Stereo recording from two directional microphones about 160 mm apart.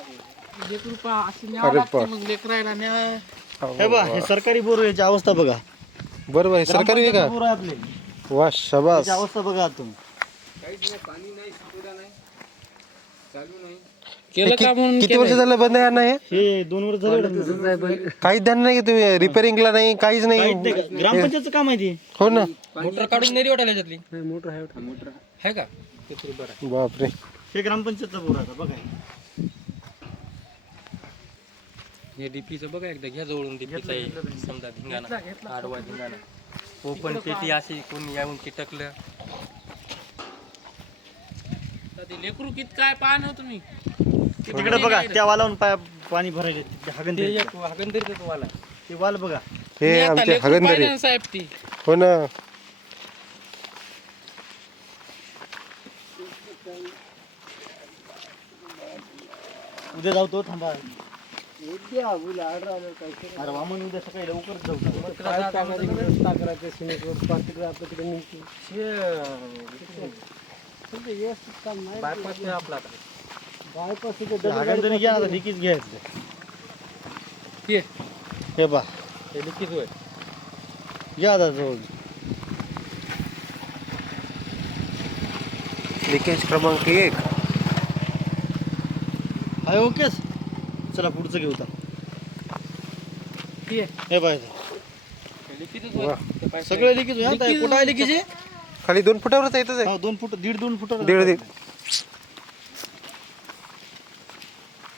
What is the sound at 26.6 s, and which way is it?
Speech, 35° right (ahead or behind).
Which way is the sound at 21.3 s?
45° left (ahead or behind).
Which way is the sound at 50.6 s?
70° right (ahead or behind).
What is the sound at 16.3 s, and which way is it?
A man's voice, 45° left (ahead or behind).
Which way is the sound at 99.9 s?
55° right (ahead or behind).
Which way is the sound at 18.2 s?
20° right (ahead or behind).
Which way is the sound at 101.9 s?
25° right (ahead or behind).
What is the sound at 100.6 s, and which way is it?
Speech, 30° right (ahead or behind).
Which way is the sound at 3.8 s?
70° right (ahead or behind).